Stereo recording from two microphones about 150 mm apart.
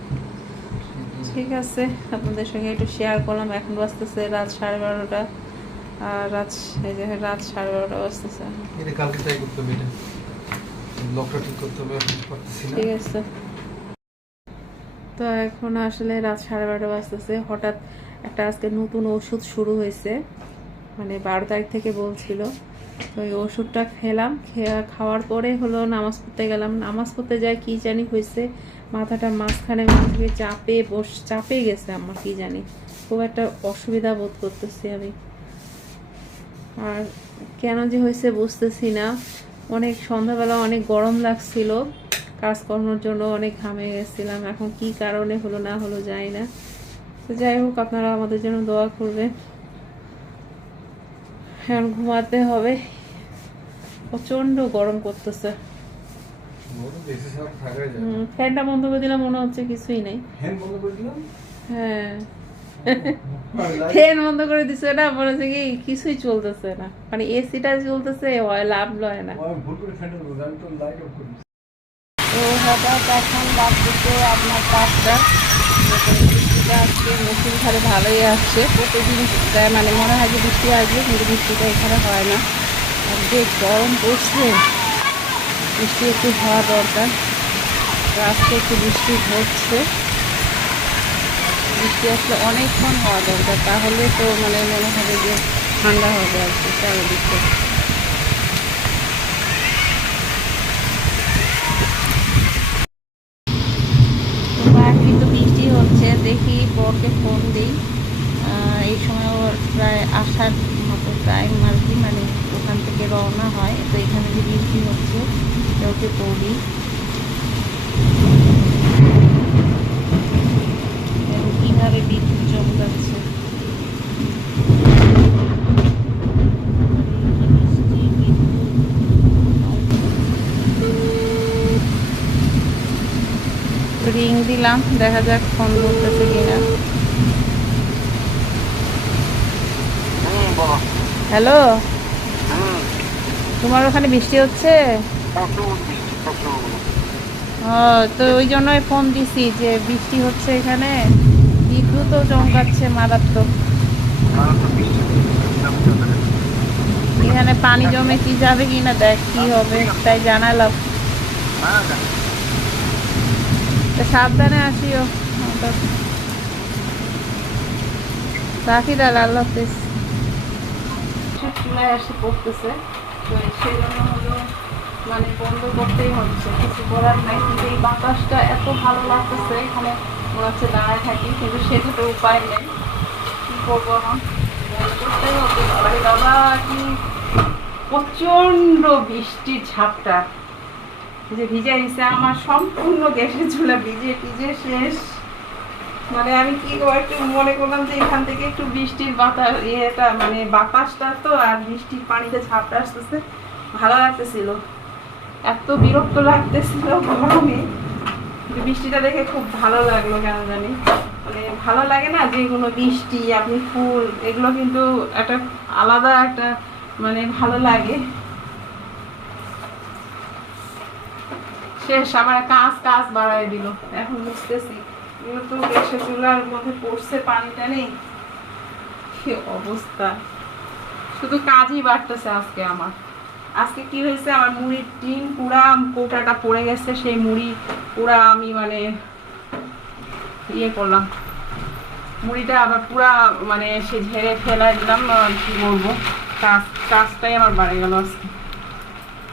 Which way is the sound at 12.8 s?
10° left (ahead or behind).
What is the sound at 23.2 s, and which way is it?
Speech, 20° right (ahead or behind).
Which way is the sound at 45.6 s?
15° right (ahead or behind).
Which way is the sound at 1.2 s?
10° right (ahead or behind).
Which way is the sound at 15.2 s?
15° right (ahead or behind).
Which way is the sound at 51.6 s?
15° right (ahead or behind).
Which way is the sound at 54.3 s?
15° right (ahead or behind).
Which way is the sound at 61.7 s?
15° right (ahead or behind).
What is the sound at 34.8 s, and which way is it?
Speech, 20° right (ahead or behind).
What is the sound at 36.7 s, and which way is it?
Speech, 15° right (ahead or behind).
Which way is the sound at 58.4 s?
15° right (ahead or behind).